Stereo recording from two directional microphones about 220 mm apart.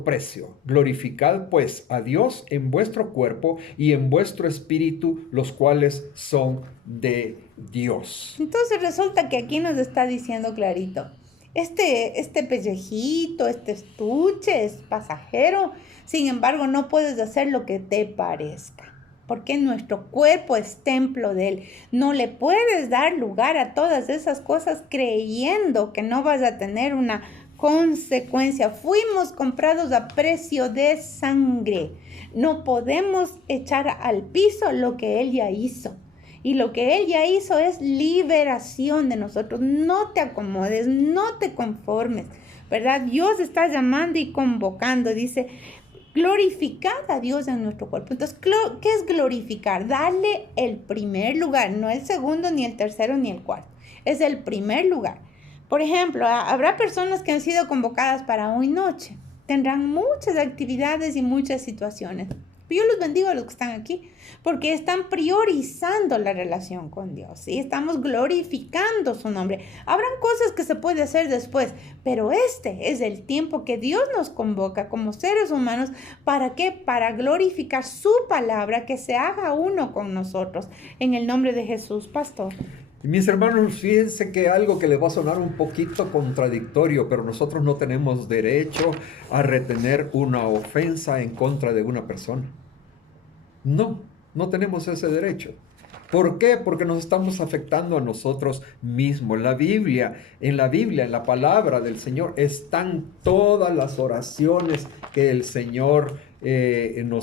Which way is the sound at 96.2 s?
40° left (ahead or behind).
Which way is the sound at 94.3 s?
20° left (ahead or behind).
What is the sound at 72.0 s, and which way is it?
A woman's voice, 10° left (ahead or behind).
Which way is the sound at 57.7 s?
Centre (ahead or behind).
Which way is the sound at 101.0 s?
25° left (ahead or behind).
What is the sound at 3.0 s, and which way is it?
Speech, 40° left (ahead or behind).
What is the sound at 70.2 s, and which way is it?
A woman's voice, 15° left (ahead or behind).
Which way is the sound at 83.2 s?
40° left (ahead or behind).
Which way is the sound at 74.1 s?
15° left (ahead or behind).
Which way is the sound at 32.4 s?
10° left (ahead or behind).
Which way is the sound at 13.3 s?
15° left (ahead or behind).